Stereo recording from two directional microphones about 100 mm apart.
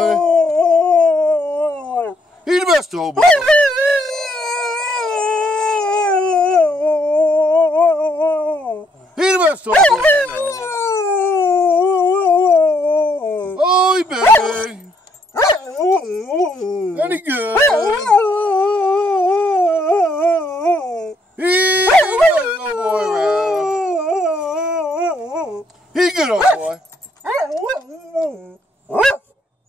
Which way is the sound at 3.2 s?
10° left (ahead or behind).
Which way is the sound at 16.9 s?
15° right (ahead or behind).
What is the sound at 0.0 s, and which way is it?
Howl, 5° left (ahead or behind).